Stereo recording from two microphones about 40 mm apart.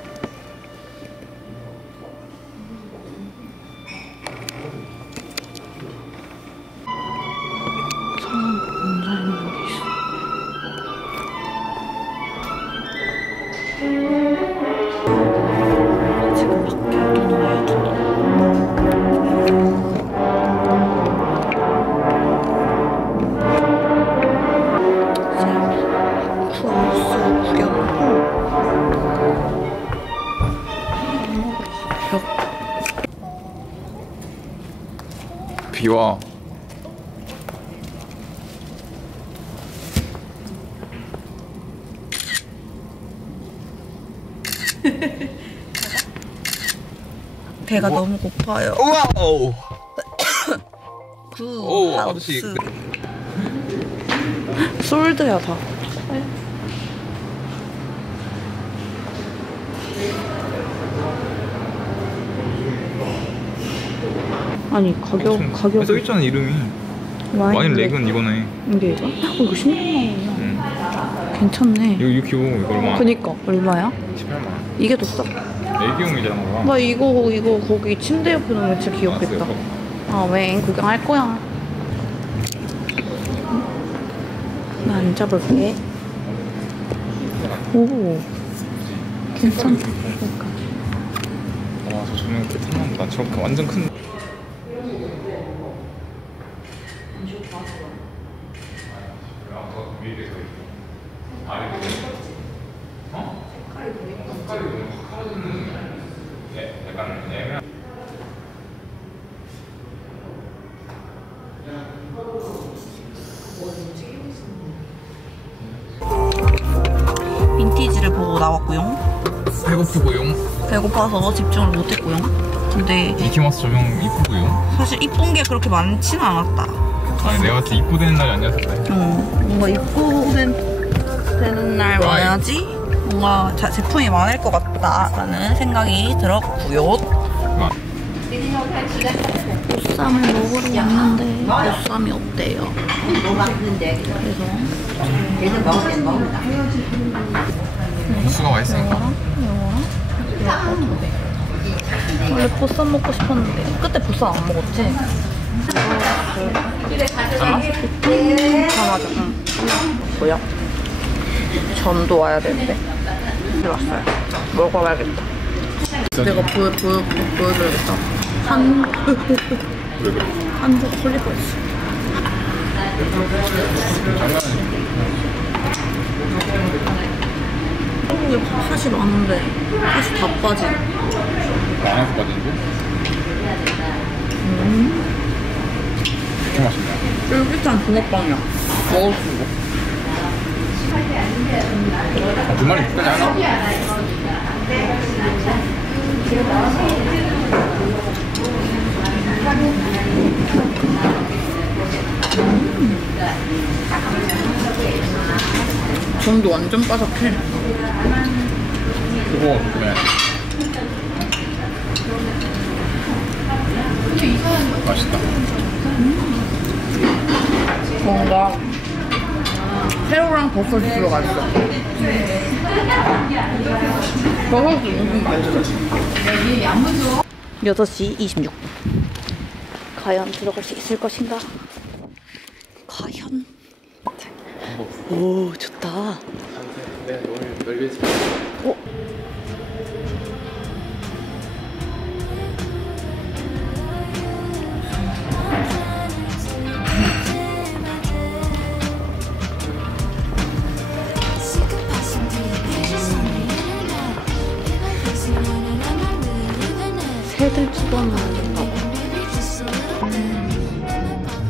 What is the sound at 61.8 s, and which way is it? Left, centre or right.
Vehicle, centre.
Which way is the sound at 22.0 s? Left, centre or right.
Right.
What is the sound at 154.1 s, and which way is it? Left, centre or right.
Speech, centre.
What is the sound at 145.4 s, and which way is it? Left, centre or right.
Speech, centre.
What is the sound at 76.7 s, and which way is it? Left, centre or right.
Speech, centre.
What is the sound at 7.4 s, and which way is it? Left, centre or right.
Emergency vehicle, centre.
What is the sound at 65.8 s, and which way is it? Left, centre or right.
Speech, left.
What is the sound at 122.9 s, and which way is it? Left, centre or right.
Speech, centre.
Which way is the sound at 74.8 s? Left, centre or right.
Centre.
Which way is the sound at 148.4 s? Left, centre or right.
Centre.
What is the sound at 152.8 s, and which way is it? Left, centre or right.
Speech, centre.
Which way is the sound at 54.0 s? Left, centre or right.
Centre.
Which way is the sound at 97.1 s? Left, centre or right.
Centre.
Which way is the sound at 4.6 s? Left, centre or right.
Centre.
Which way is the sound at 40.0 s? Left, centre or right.
Centre.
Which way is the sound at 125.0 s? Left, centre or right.
Centre.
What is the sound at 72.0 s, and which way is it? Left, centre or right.
Speech, left.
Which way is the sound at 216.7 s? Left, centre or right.
Centre.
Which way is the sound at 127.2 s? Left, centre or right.
Centre.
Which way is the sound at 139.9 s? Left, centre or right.
Centre.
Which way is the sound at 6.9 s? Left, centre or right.
Centre.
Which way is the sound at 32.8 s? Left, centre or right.
Centre.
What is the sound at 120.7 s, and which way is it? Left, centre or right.
Speech, centre.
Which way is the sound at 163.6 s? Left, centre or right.
Centre.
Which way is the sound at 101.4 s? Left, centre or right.
Centre.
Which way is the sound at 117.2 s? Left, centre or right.
Centre.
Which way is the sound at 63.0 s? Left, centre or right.
Centre.